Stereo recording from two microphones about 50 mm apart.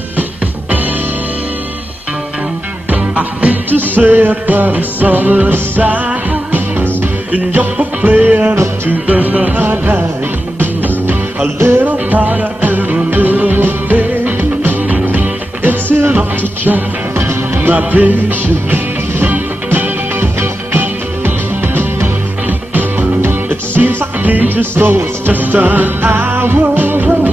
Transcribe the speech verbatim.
I hate to say it, but I saw the signs, and you're playing up to the nines. A little powder and a little baby, it's enough to check my patience. It seems like ages, though it's just an hour.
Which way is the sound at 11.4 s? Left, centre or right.
Right.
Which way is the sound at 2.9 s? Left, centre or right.
Right.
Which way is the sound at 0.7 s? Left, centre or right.
Right.